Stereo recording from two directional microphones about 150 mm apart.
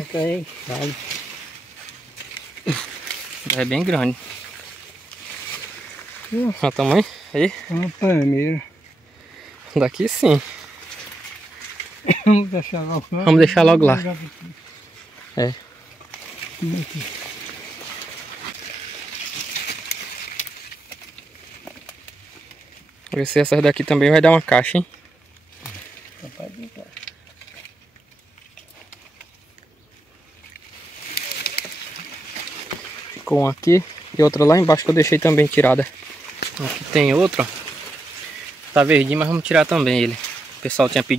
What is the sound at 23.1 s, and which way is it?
Speech, 5° left (ahead or behind).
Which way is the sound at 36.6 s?
5° right (ahead or behind).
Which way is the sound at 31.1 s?
90° left.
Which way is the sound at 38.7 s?
10° right (ahead or behind).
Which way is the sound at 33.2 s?
15° left (ahead or behind).